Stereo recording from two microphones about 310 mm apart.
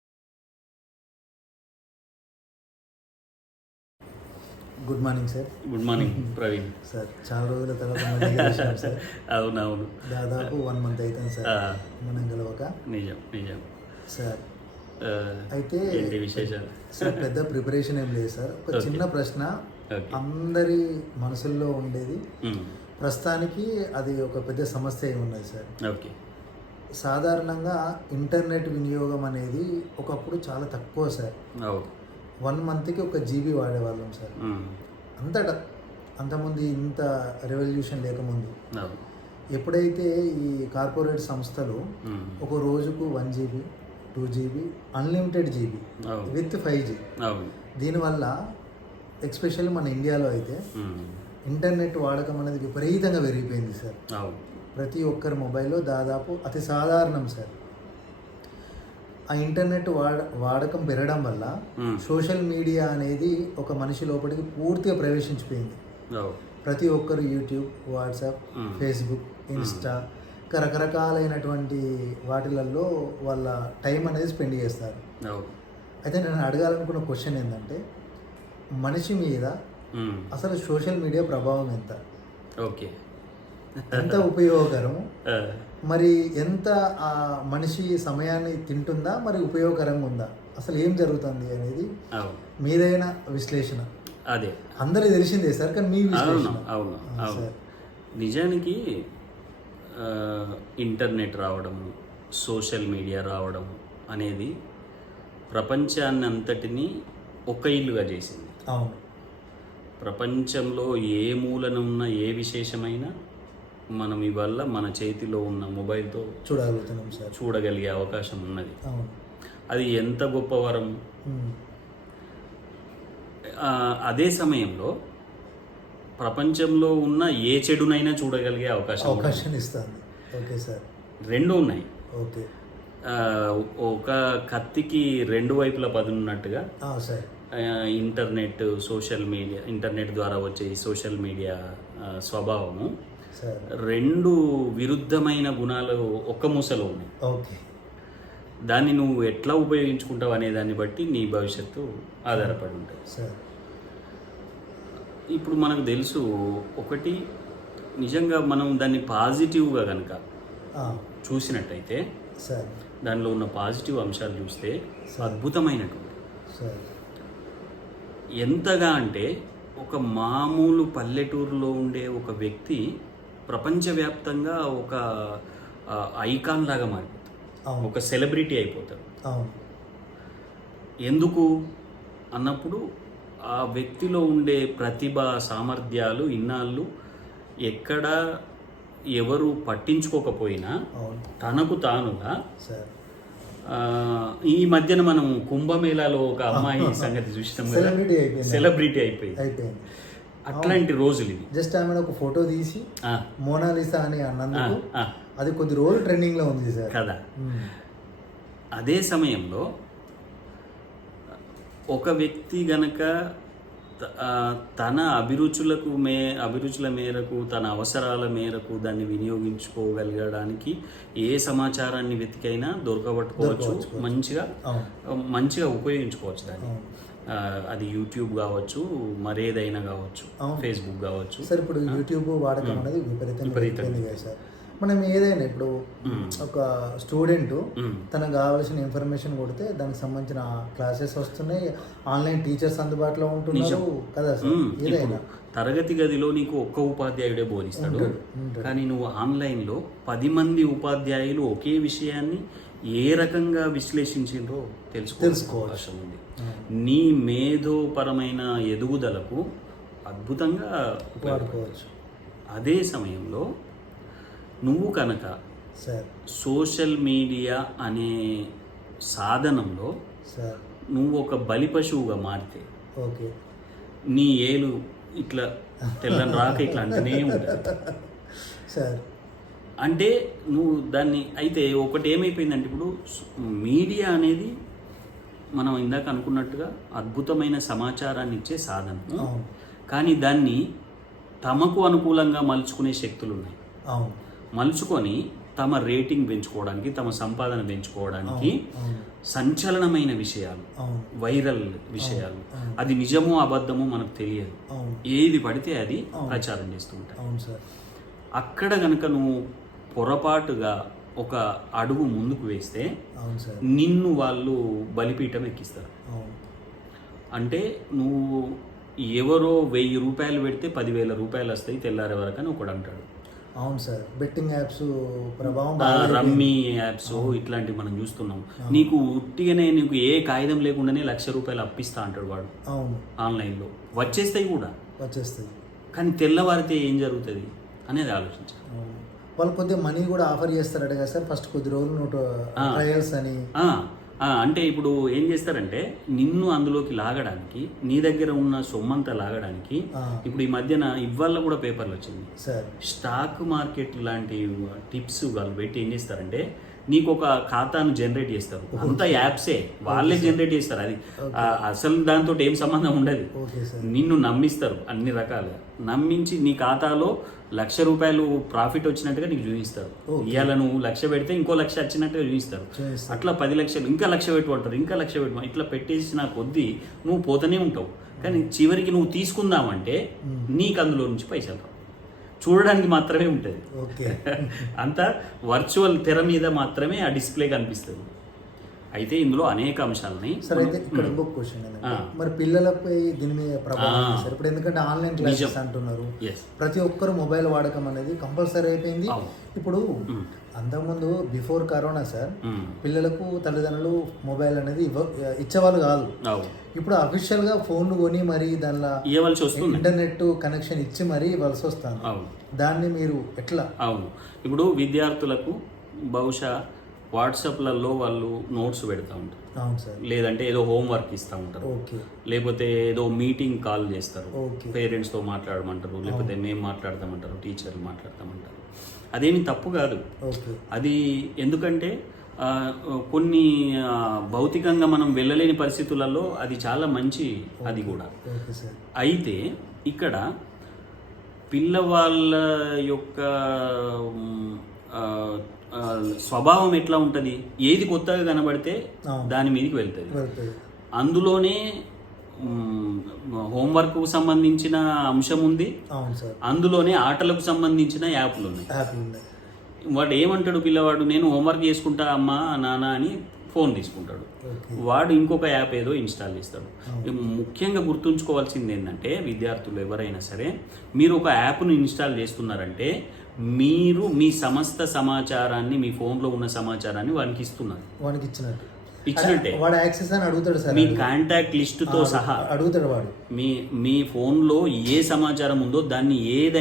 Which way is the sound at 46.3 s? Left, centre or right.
Centre.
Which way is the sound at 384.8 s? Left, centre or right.
Centre.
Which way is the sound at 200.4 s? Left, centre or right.
Centre.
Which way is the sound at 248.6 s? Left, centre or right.
Centre.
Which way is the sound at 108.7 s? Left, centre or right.
Centre.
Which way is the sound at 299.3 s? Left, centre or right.
Centre.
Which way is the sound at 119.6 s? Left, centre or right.
Centre.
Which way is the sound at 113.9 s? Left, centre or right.
Centre.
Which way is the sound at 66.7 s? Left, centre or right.
Centre.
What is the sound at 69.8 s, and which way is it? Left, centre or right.
Speech, centre.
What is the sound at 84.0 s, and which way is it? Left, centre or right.
Speech, centre.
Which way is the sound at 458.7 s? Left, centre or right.
Centre.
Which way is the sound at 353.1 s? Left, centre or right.
Centre.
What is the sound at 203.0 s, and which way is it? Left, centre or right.
A man's voice, centre.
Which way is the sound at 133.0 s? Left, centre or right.
Centre.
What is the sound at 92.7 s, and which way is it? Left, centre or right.
A man's voice, centre.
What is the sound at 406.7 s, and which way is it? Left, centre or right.
Speech, centre.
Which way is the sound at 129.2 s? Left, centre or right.
Centre.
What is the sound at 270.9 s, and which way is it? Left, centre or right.
Mantra, centre.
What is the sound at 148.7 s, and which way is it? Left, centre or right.
Speech, centre.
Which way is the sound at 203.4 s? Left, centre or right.
Centre.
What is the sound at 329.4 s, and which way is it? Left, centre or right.
A man's voice, centre.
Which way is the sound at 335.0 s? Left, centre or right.
Centre.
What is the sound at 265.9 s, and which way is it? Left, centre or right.
Speech, centre.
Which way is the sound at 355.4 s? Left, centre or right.
Centre.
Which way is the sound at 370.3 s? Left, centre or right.
Centre.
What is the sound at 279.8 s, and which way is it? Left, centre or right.
A man's voice, centre.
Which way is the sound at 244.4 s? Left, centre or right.
Centre.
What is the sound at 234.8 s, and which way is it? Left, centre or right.
Speech, centre.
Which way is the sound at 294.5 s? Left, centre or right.
Centre.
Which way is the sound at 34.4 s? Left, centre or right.
Centre.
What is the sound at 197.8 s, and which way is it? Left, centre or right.
A man's voice, centre.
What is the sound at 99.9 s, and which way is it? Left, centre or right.
A man's voice, centre.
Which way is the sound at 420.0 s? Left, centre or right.
Centre.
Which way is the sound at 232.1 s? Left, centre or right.
Centre.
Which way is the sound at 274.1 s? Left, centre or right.
Centre.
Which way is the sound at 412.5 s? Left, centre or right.
Centre.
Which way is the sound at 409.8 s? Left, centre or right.
Centre.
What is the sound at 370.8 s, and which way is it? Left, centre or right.
Speech, centre.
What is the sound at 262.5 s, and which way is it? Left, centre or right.
Mantra, centre.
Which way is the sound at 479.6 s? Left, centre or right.
Centre.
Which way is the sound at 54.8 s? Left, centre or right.
Centre.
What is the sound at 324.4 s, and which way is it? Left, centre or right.
A man's voice, centre.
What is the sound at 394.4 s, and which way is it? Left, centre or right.
Speech, centre.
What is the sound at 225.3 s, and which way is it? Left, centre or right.
Speech, centre.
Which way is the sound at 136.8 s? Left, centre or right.
Centre.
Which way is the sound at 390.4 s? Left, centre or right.
Centre.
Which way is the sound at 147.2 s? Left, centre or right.
Centre.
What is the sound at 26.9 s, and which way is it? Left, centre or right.
Mantra, centre.